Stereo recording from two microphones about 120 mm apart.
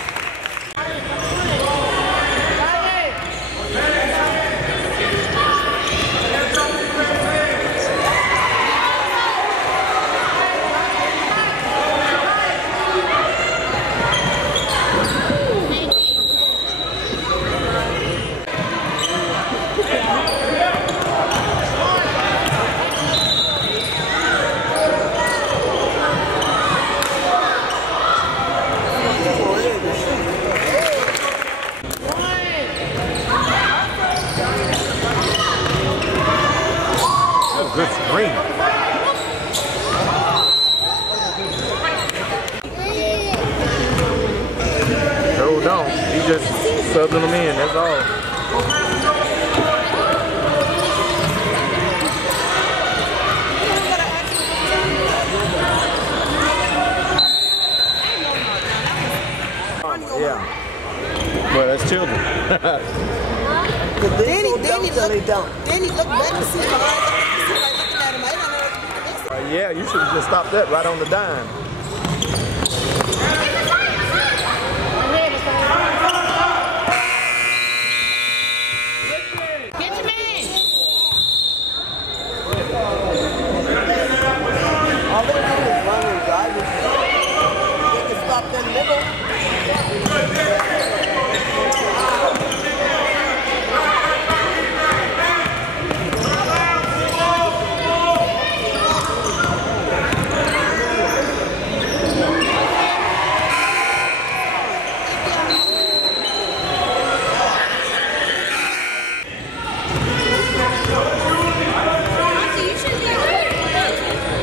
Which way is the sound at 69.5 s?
25° left (ahead or behind).